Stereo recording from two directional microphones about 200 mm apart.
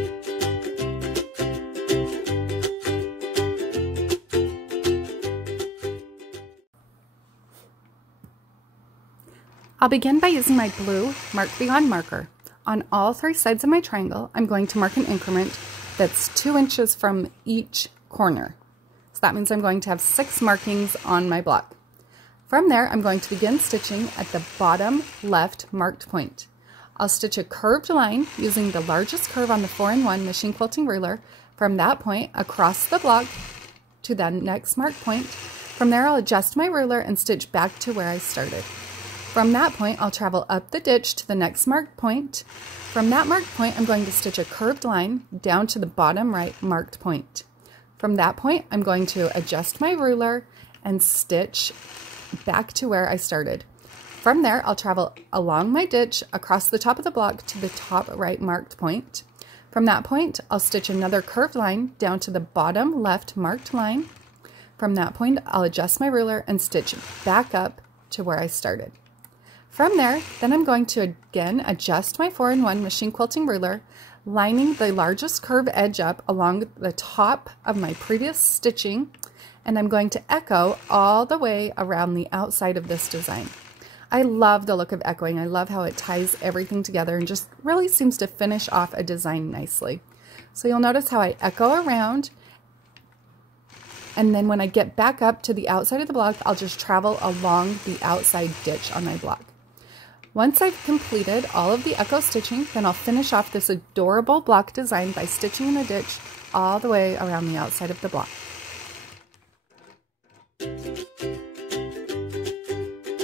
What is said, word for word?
I'll begin by using my blue Mark Beyond marker. On all three sides of my triangle, I'm going to mark an increment that's two inches from each corner. So that means I'm going to have six markings on my block. From there, I'm going to begin stitching at the bottom left marked point. I'll stitch a curved line using the largest curve on the four in one machine quilting ruler from that point across the block to the next marked point. From there, I'll adjust my ruler and stitch back to where I started. From that point, I'll travel up the ditch to the next marked point. From that marked point, I'm going to stitch a curved line down to the bottom right marked point. From that point, I'm going to adjust my ruler and stitch back to where I started. From there, I'll travel along my ditch across the top of the block to the top right marked point. From that point, I'll stitch another curved line down to the bottom left marked line. From that point, I'll adjust my ruler and stitch back up to where I started. From there, then I'm going to again adjust my four in one machine quilting ruler, lining the largest curve edge up along the top of my previous stitching, and I'm going to echo all the way around the outside of this design. I love the look of echoing. I love how it ties everything together and just really seems to finish off a design nicely. So you'll notice how I echo around, and then when I get back up to the outside of the block, I'll just travel along the outside ditch on my block. Once I've completed all of the echo stitching, then I'll finish off this adorable block design by stitching in the ditch all the way around the outside of the block.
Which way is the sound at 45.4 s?
20° right (ahead or behind).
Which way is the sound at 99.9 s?
20° right (ahead or behind).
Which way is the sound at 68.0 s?
20° right (ahead or behind).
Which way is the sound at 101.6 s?
20° right (ahead or behind).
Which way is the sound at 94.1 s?
25° right (ahead or behind).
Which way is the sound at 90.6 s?
20° right (ahead or behind).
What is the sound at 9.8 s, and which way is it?
A woman's voice, 5° right (ahead or behind).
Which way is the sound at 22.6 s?
15° right (ahead or behind).